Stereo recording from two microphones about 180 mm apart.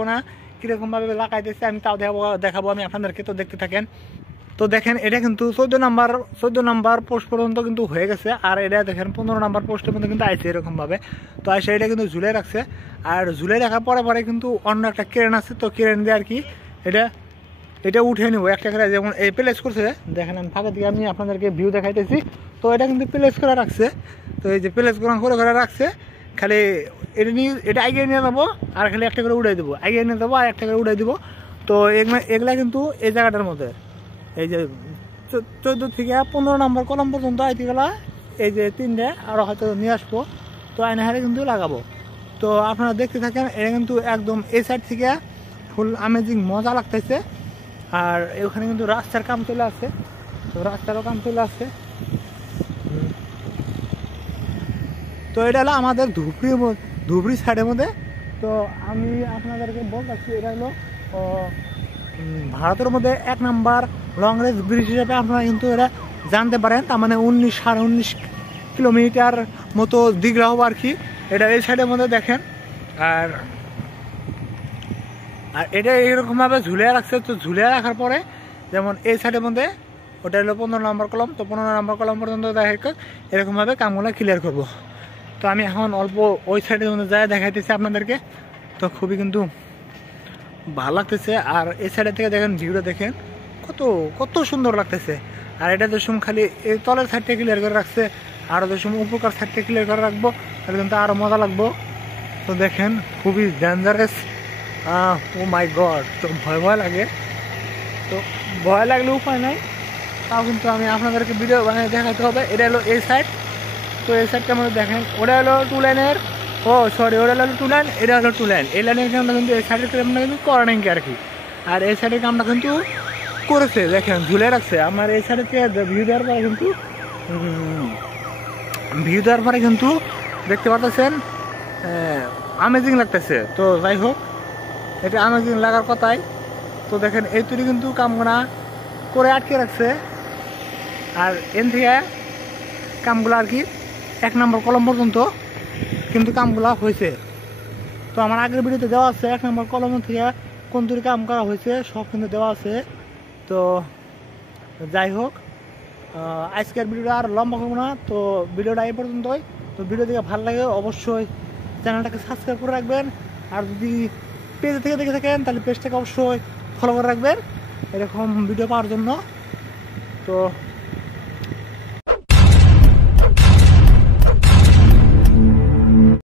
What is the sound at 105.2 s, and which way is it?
Speech, 75° right (ahead or behind).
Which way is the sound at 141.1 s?
10° right (ahead or behind).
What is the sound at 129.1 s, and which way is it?
Speech, 5° right (ahead or behind).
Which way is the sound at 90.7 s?
5° right (ahead or behind).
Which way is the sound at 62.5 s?
10° left (ahead or behind).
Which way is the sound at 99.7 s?
10° right (ahead or behind).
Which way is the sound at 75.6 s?
5° right (ahead or behind).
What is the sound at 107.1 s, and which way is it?
Vehicle, 75° right (ahead or behind).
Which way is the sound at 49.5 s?
10° left (ahead or behind).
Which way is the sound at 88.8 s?
5° right (ahead or behind).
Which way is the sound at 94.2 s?
5° right (ahead or behind).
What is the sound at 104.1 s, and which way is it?
Vehicle, 70° right (ahead or behind).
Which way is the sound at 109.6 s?
70° right (ahead or behind).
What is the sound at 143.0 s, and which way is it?
Speech, 10° right (ahead or behind).